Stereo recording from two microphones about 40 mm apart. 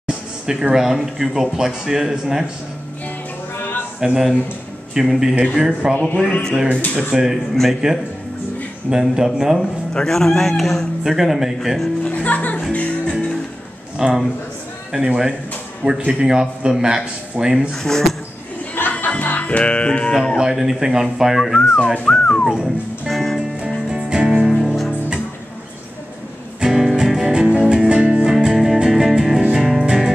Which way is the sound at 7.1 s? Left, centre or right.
Centre.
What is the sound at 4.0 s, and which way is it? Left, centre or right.
A man's voice, centre.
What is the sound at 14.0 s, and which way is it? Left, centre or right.
A man's voice, centre.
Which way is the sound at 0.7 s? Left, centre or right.
Centre.